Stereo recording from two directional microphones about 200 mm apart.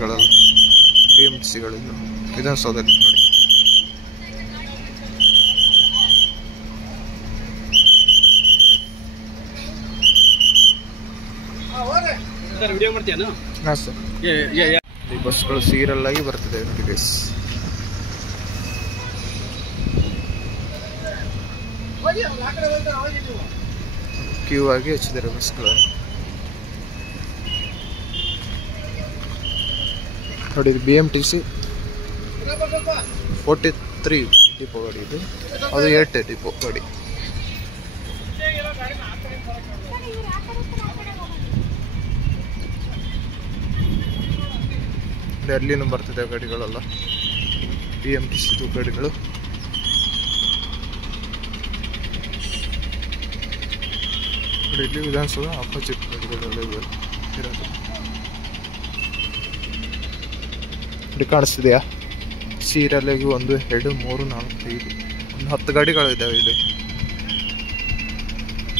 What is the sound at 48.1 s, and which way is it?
Speech, 15° left (ahead or behind).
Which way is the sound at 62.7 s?
25° left (ahead or behind).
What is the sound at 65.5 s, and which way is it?
Speech, 5° left (ahead or behind).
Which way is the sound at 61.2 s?
35° left (ahead or behind).